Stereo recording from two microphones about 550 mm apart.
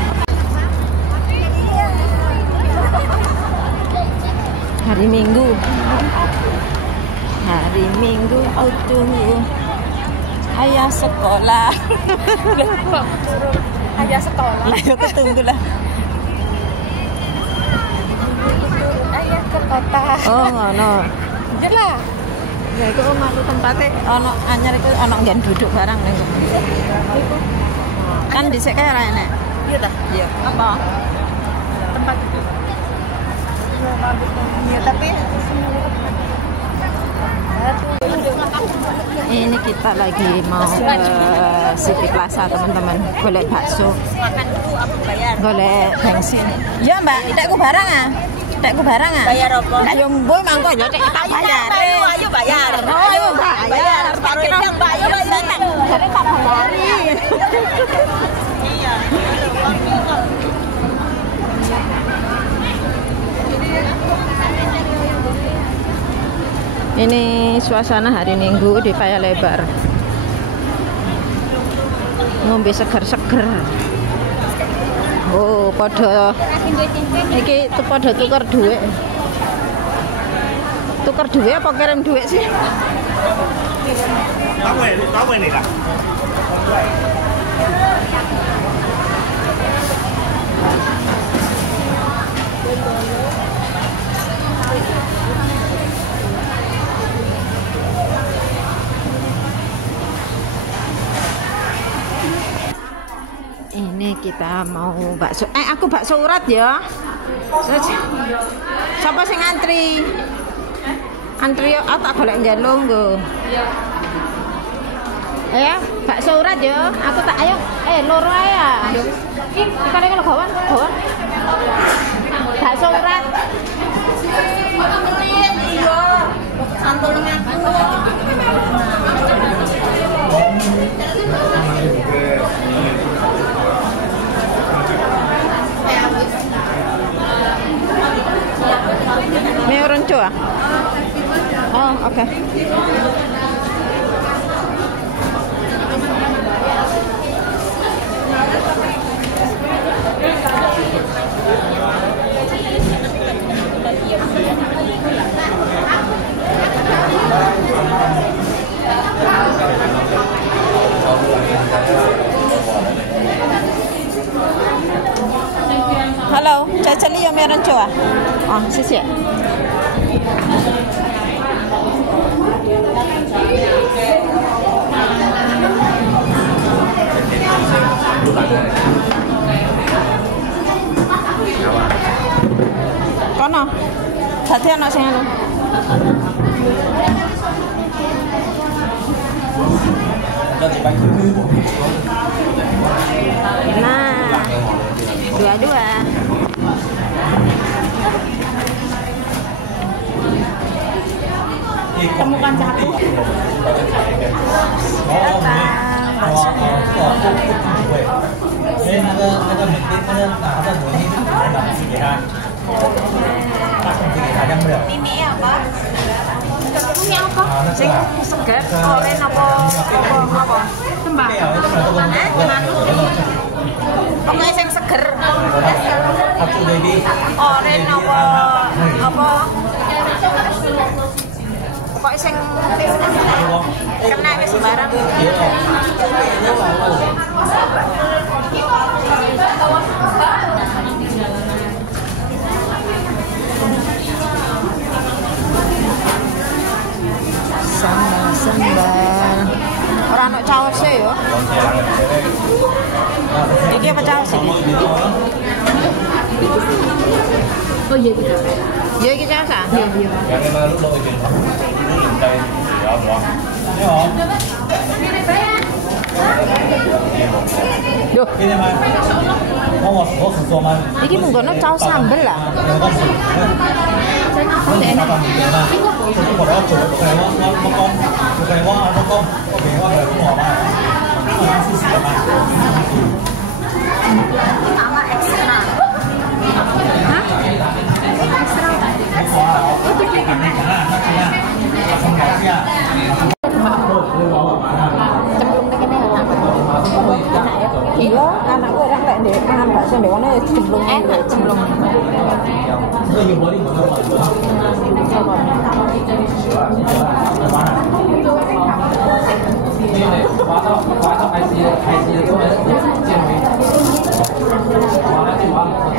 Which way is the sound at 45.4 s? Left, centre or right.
Left.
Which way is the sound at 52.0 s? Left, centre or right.
Left.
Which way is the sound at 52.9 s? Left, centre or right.
Left.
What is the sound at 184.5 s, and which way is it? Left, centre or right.
A woman's voice, left.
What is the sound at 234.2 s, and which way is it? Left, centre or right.
A woman's voice, left.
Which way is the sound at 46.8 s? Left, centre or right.
Left.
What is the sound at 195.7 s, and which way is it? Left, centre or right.
A woman's voice, left.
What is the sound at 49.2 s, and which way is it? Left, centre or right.
Speech, left.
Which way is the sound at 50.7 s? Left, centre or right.
Left.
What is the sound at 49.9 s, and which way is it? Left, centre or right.
Speech, left.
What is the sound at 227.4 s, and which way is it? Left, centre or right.
Speech, left.